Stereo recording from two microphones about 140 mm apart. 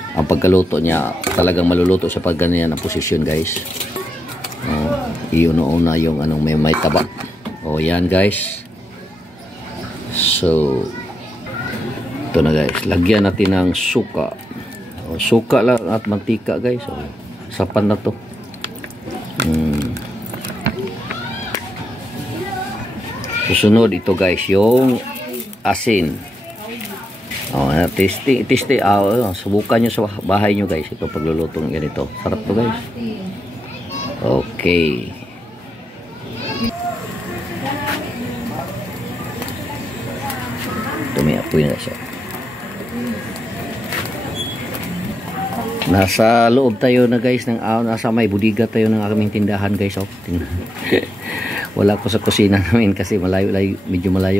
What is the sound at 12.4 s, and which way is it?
Speech, 5° left (ahead or behind).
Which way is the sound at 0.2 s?
15° left (ahead or behind).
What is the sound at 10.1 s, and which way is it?
Speech, 15° left (ahead or behind).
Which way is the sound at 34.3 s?
10° left (ahead or behind).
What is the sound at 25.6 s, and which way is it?
Speech, 5° left (ahead or behind).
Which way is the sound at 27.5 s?
5° left (ahead or behind).